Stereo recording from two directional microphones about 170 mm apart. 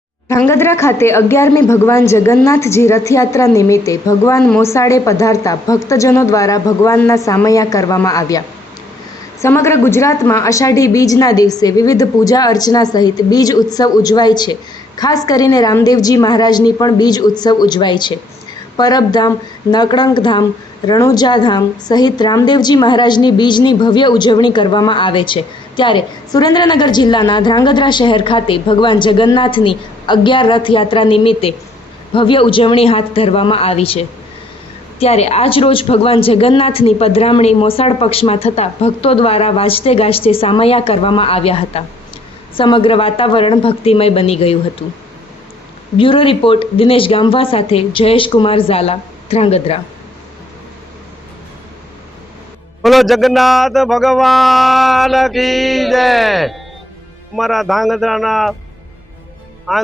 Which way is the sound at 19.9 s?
25° left (ahead or behind).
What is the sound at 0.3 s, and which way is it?
A woman's voice, 15° left (ahead or behind).